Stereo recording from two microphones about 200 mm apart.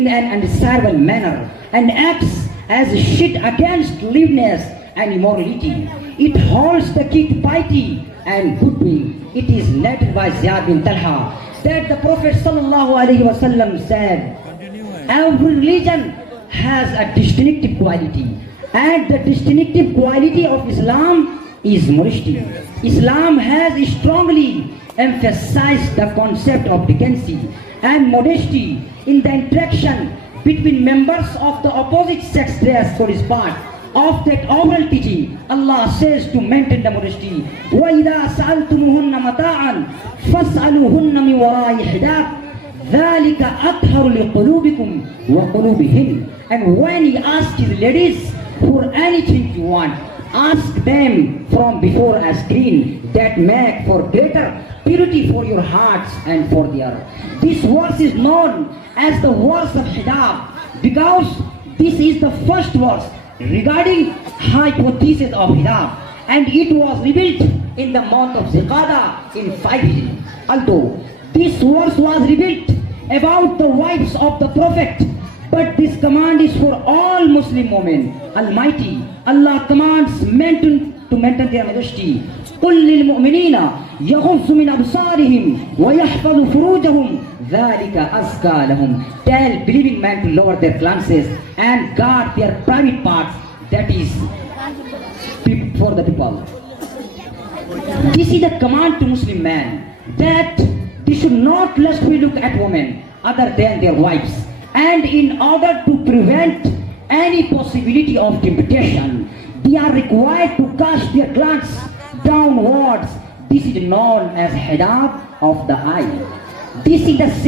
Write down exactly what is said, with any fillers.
and servant manner, and acts as a shield against lewdness and immorality. It holds the key to piety and goodwill. It is narrated by Ziyad bin Talha that the Prophet sallallahu alaihi wasallam said, every religion has a distinctive quality, and the distinctive quality of Islam is modesty. Islam has strongly emphasized the concept of decency and modesty in the interaction between members of the opposite sex. For his part of that overall teaching, Allah says to maintain the modesty. وَإِذَا سَأَلْتُمُهُنَّ مَتَاعًا فَاسْأَلُوهُنَّ مِنْ وَرَاءِ حِجَابٍ ذَلِكَ أَطْهَرُ لِقُلُوبِكُمْ وَقُلُوبِهِنْ. And when he asked his ladies for anything you want, ask them from before a screen that make for greater purity for your hearts and for their. This verse is known as the verse of hijab because this is the first verse regarding hypothesis of hijab, and it was revealed in the month of Zulqa'dah in five Hijri. Although this verse was revealed about the wives of the Prophet, but this command is for all Muslim women. Almighty Allah commands men to, to maintain their modesty. قُلْ لِلْمُؤْمِنِينَ يَغُضُّ مِنْ أَبْصَارِهِمْ وَيَحْفَظُوا فُرُوجَهُمْ ذَلِكَ أَزْكَى لَهُمْ. Tell believing men to lower their glances and guard their private parts, that is for the people. This is the command to Muslim men, that they should not lustfully look at women other than their wives, and in order to prevent any possibility of temptation, they are required to cast their glance downwards. This is known as hijab of the eye. This is the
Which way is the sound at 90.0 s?
50° right (ahead or behind).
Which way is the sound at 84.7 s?
50° right (ahead or behind).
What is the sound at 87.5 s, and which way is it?
A man's voice, 50° right (ahead or behind).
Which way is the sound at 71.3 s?
45° right (ahead or behind).